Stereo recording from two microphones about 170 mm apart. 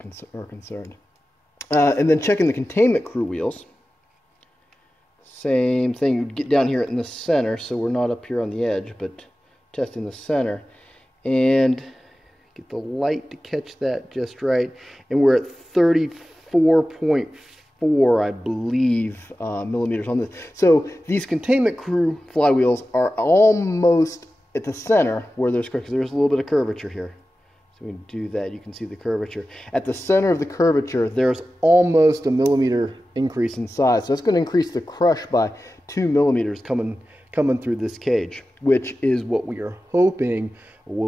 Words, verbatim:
are concerned. Uh, and then checking the containment crew wheels. Same thing, you'd get down here in the center, so we're not up here on the edge, but testing the center. And get the light to catch that just right. And we're at thirty-four point four, I believe, uh, millimeters on this. So these containment crew flywheels are almost at the center where there's, because there's a little bit of curvature here. So we do that, you can see the curvature. At the center of the curvature, there's almost a millimeter increase in size. So that's going to increase the crush by two millimeters coming, coming through this cage, which is what we are hoping will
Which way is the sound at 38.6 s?
15° left (ahead or behind).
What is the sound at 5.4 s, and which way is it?
Speech, 5° left (ahead or behind).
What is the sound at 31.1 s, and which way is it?
Speech, 5° right (ahead or behind).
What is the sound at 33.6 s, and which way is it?
Speech, 20° left (ahead or behind).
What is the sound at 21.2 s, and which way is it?
Speech, 5° right (ahead or behind).